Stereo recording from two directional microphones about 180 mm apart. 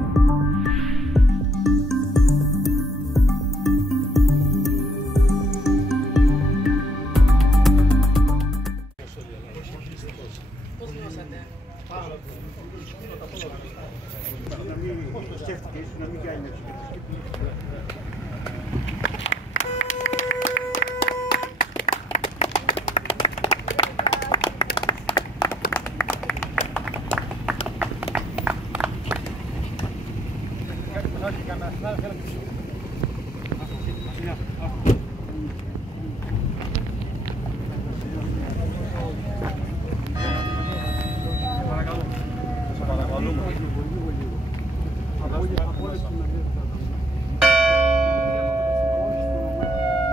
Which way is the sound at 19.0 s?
90° left.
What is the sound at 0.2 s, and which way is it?
Music, centre (ahead or behind).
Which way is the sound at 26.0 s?
5° left (ahead or behind).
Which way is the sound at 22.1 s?
35° left (ahead or behind).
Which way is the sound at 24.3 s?
25° left (ahead or behind).